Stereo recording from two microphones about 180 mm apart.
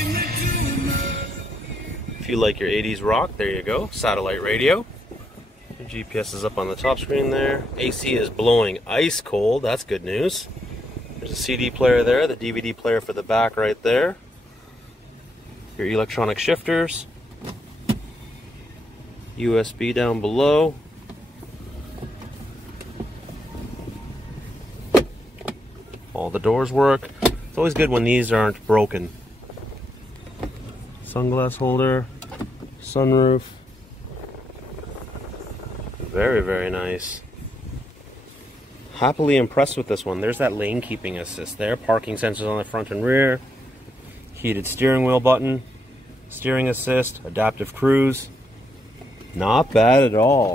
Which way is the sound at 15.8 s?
5° left (ahead or behind).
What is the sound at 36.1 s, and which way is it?
Speech, 5° right (ahead or behind).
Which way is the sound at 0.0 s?
55° right (ahead or behind).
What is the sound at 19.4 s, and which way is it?
Speech, centre (ahead or behind).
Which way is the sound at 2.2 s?
Centre (ahead or behind).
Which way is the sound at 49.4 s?
Centre (ahead or behind).